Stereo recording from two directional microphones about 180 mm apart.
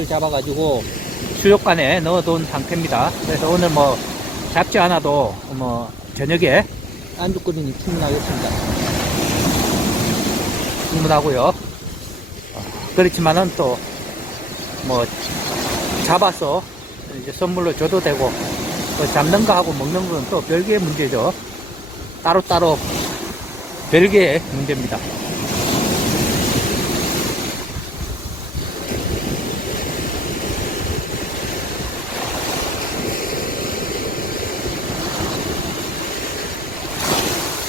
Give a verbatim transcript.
잡아가지고 수족관에 넣어둔 상태입니다. 그래서 오늘 뭐 잡지 않아도 뭐 저녁에 안주거리니 충분하겠습니다. 충분하고요. 그렇지만은 또 뭐 잡아서 이제 선물로 줘도 되고 또 잡는 거 하고 먹는 건 또 별개의 문제죠. 따로따로 별개의 문제입니다.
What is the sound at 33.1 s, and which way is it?
Vehicle, 50° left (ahead or behind).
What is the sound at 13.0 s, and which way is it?
Speech, 10° right (ahead or behind).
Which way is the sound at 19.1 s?
10° right (ahead or behind).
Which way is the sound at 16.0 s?
10° right (ahead or behind).